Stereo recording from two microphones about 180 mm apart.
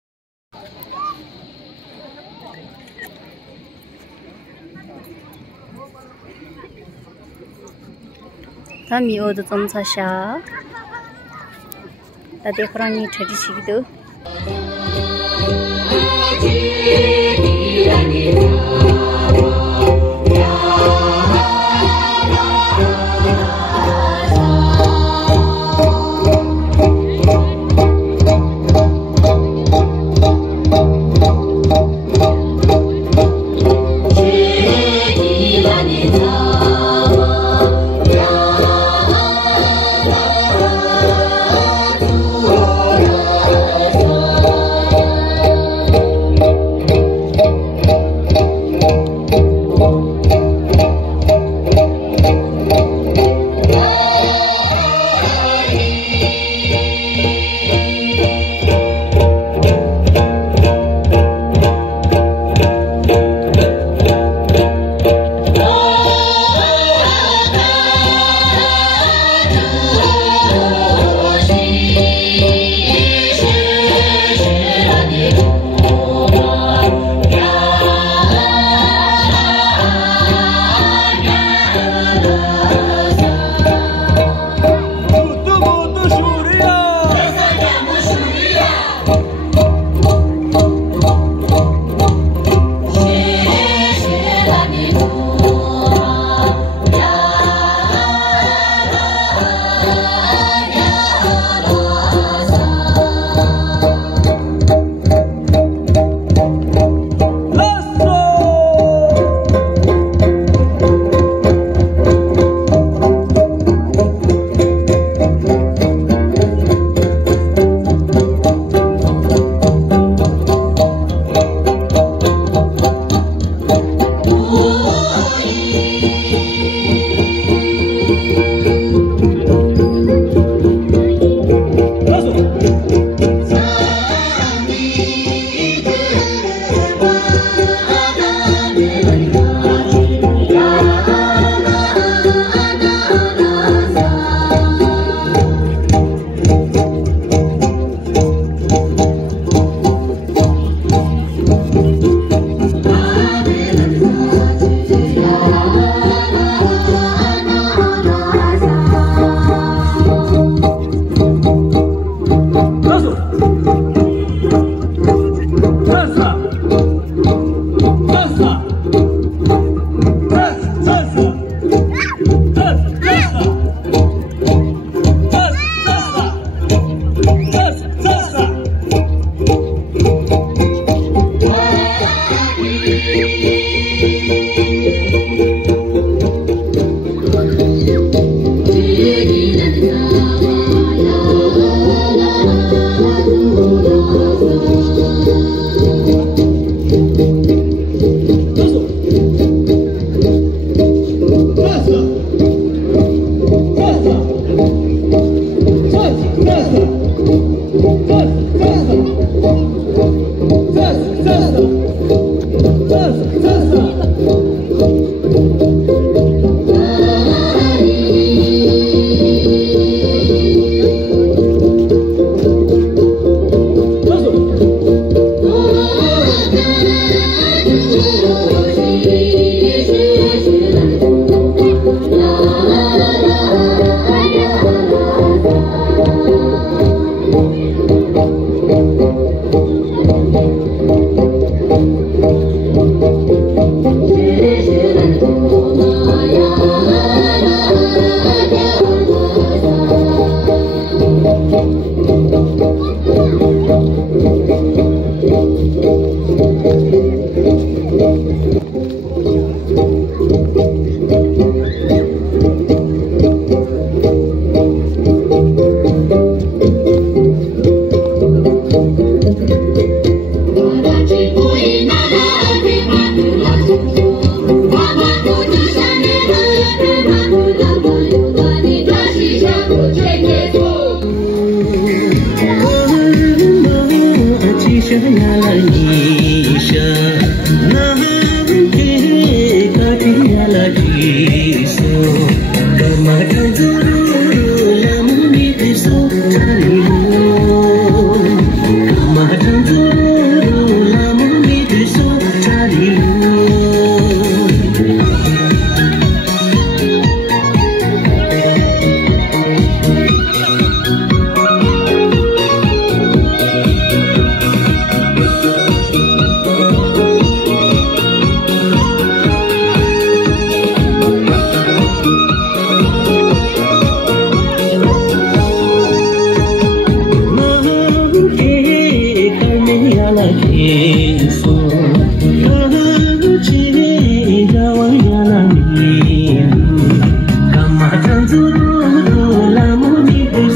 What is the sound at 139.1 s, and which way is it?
Music, 25° left (ahead or behind).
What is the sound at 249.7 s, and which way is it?
Music, 60° right (ahead or behind).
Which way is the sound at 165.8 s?
20° right (ahead or behind).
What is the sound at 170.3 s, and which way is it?
Music, 20° left (ahead or behind).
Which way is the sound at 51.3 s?
45° left (ahead or behind).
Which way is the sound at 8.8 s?
10° right (ahead or behind).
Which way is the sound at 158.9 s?
Centre (ahead or behind).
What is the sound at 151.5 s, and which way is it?
Music, 30° left (ahead or behind).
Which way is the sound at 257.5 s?
50° right (ahead or behind).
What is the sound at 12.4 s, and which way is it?
Speech, 10° right (ahead or behind).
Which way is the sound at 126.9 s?
30° left (ahead or behind).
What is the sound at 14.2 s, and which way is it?
Music, 40° right (ahead or behind).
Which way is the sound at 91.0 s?
25° left (ahead or behind).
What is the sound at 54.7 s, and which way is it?
Music, 45° left (ahead or behind).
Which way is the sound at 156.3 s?
30° left (ahead or behind).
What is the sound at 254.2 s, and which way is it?
Music, 55° right (ahead or behind).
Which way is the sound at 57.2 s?
40° left (ahead or behind).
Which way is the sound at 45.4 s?
25° left (ahead or behind).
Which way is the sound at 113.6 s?
20° left (ahead or behind).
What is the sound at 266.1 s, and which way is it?
Music, 50° right (ahead or behind).